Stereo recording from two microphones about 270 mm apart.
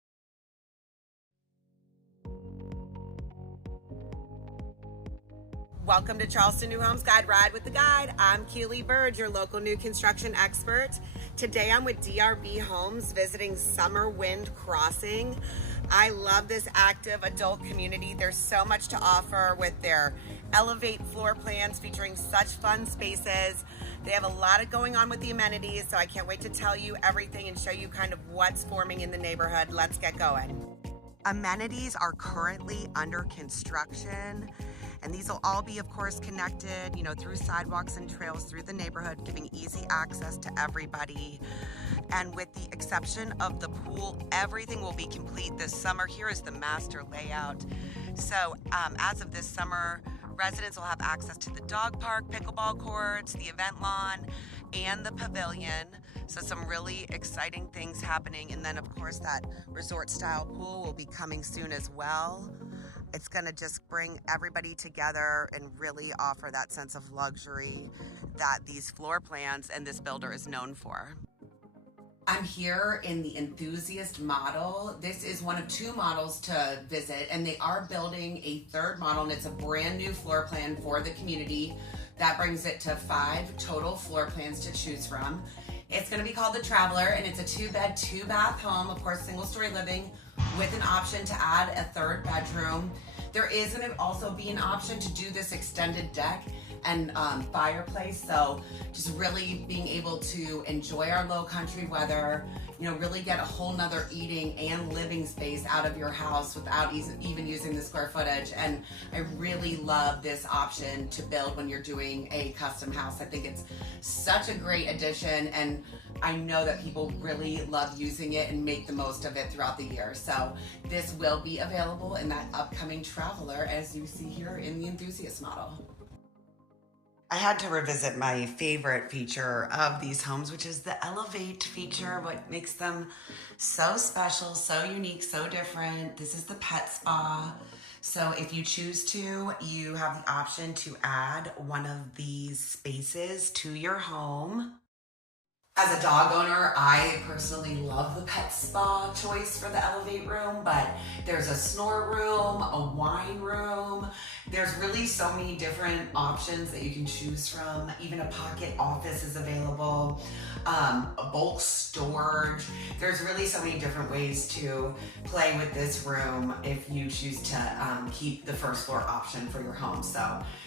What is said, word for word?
Welcome to Charleston New Homes Guide Ride with the Guide. I'm Keely Bird, your local new construction expert. Today I'm with D R B Homes visiting Summerwind Crossing. I love this active adult community. There's so much to offer with their Elevate floor plans featuring such fun spaces. They have a lot of going on with the amenities, so I can't wait to tell you everything and show you kind of what's forming in the neighborhood. Let's get going. Amenities are currently under construction, and these will all be, of course, connected, you know, through sidewalks and trails through the neighborhood, giving easy access to everybody. And with the exception of the pool, everything will be complete this summer. Here is the master layout. So um, as of this summer, residents will have access to the dog park, pickleball courts, the event lawn, and the pavilion. So some really exciting things happening. And then, of course, that resort-style pool will be coming soon as well. It's gonna just bring everybody together and really offer that sense of luxury that these floor plans and this builder is known for. I'm here in the enthusiast model. This is one of two models to visit, and they are building a third model, and it's a brand new floor plan for the community. That brings it to five total floor plans to choose from. It's gonna be called the Traveler, and it's a two bed, two bath home, of course, single story living, with an option to add a third bedroom. There is going to also be an option to do this extended deck and um, fireplace, so just really being able to enjoy our low country weather, you know, really get a whole nother eating and living space out of your house without even using the square footage. And I really love this option to build when you're doing a custom house. I think it's such a great addition, and I know that people really love using it and make the most of it throughout the year. So this will be available in that upcoming Traveler, as you see here in the enthusiast model. I had to revisit my favorite feature of these homes, which is the Elevate feature. What makes them so special, so unique, so different. This is the pet spa. So if you choose to, you have the option to add one of these spaces to your home. As a dog owner, I personally love the pet spa choice for the Elevate room, but there's a snore room, a wine room. There's really so many different options that you can choose from. Even a pocket office is available, um, a bulk storage. There's really so many different ways to play with this room if you choose to um, keep the first floor option for your home. So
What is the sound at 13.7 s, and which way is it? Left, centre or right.
Music, right.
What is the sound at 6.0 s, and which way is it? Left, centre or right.
Speech, centre.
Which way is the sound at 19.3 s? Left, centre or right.
Right.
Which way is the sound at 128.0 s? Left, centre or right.
Centre.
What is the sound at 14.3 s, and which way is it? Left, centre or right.
Speech, centre.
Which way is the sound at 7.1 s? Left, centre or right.
Right.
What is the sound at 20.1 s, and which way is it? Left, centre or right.
Music, centre.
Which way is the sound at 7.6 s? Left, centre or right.
Centre.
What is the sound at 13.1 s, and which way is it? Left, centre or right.
Speech, centre.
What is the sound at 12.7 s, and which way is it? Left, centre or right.
Music, right.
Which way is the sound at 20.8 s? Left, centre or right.
Centre.